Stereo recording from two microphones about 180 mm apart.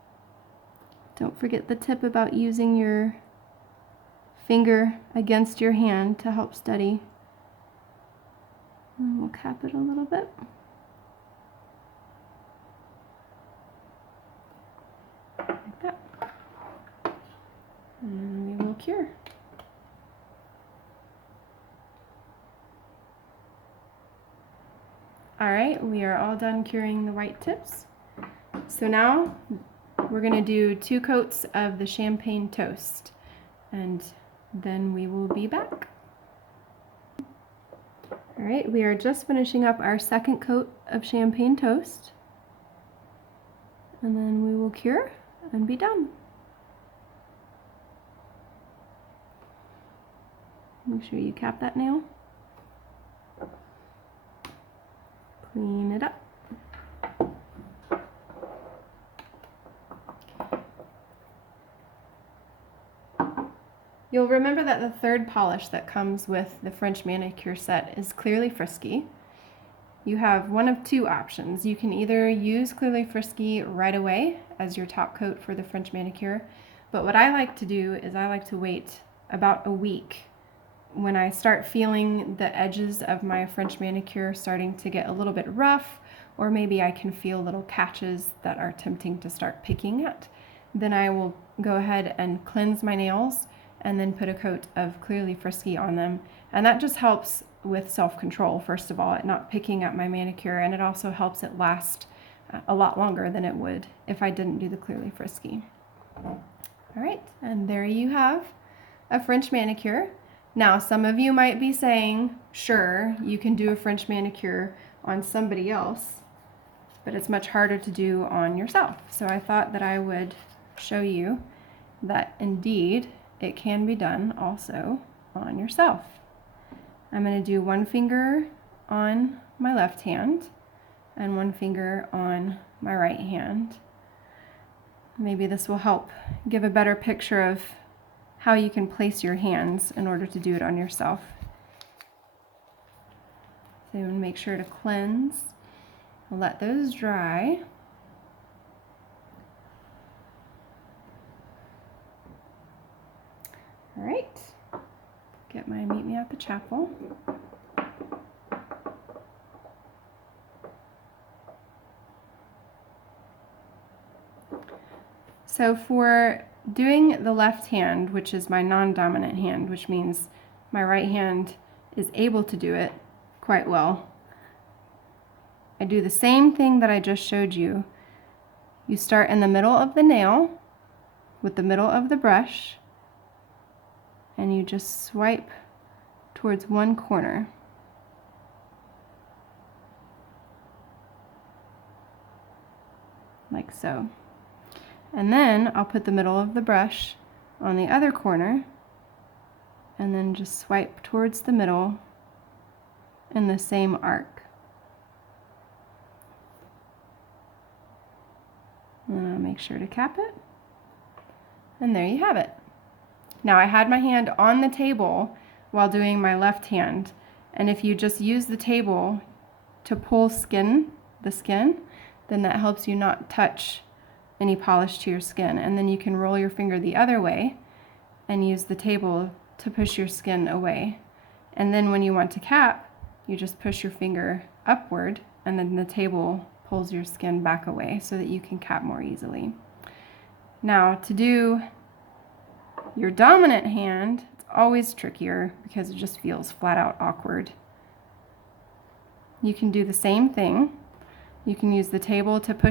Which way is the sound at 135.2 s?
60° right (ahead or behind).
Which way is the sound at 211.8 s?
55° right (ahead or behind).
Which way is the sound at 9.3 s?
65° right (ahead or behind).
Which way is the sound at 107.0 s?
50° right (ahead or behind).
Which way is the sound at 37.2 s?
Centre (ahead or behind).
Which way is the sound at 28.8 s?
50° right (ahead or behind).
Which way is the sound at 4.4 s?
60° right (ahead or behind).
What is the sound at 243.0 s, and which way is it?
Speech, 65° right (ahead or behind).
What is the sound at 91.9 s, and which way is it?
Speech, 55° right (ahead or behind).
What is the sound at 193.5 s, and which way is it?
Speech, 65° right (ahead or behind).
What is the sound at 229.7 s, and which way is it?
Speech, 60° right (ahead or behind).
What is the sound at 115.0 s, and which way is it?
A woman's voice, 50° right (ahead or behind).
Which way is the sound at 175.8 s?
65° right (ahead or behind).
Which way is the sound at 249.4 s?
65° right (ahead or behind).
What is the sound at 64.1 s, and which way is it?
A woman's voice, 50° right (ahead or behind).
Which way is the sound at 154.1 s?
55° right (ahead or behind).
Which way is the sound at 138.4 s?
65° right (ahead or behind).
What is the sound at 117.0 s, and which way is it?
Speech, 60° right (ahead or behind).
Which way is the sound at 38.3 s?
50° right (ahead or behind).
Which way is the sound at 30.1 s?
55° right (ahead or behind).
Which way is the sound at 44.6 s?
55° right (ahead or behind).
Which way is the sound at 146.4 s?
55° right (ahead or behind).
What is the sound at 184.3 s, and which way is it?
Speech, 60° right (ahead or behind).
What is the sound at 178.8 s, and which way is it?
Speech, 60° right (ahead or behind).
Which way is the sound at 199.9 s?
60° right (ahead or behind).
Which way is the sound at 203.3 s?
65° right (ahead or behind).